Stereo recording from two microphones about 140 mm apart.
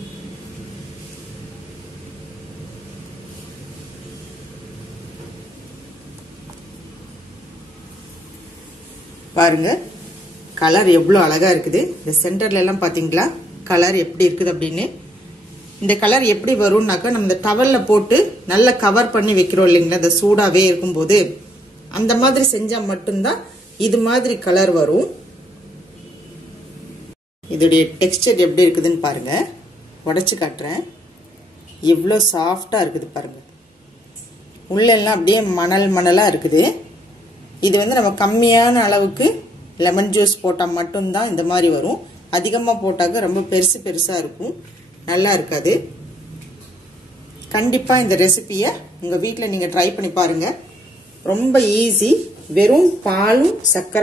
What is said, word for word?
பாருங்க கலர் எவ்வளவு அழகா இருக்குது. இந்த சென்டர்ல எல்லாம் பாத்தீங்களா கலர் எப்படி இருக்குது அப்படின்னு. இந்த கலர் எப்படி வரும்னாக்கா நம்ம இந்த டவல்ல போட்டு நல்லா கவர் பண்ணி வைக்கிறோம் இல்லைங்களா, இந்த சூடாவே இருக்கும்போது அந்த மாதிரி செஞ்சா மட்டும்தான் இது மாதிரி கலர் வரும். இதோடைய டெக்ஸ்டர் எப்படி இருக்குதுன்னு பாருங்க, உடைச்சு காட்டுறேன். எவ்வளோ சாஃப்டா இருக்குது பாருங்க. உள்ள எல்லாம் அப்படியே மணல் மணலா இருக்குது. இது வந்து நம்ம கம்மியான அளவுக்கு லெமன் ஜூஸ் போட்டால் மட்டும்தான் இந்த மாதிரி வரும். அதிகமாக போட்டாக்க ரொம்ப பெருசு பெருசா இருக்கும், நல்லா இருக்காது. கண்டிப்பா இந்த ரெசிபியை உங்க வீட்டில் நீங்க ட்ரை பண்ணி பாருங்க. ரொம்ப ஈஸி. வெறும் பாலும் சர்க்கரை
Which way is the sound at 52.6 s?
5° left (ahead or behind).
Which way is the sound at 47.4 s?
25° left (ahead or behind).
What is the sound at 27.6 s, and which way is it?
A woman's voice, 35° left (ahead or behind).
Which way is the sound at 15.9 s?
15° left (ahead or behind).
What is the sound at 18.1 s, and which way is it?
Speech, 25° left (ahead or behind).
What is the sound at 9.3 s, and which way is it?
Speech, 25° left (ahead or behind).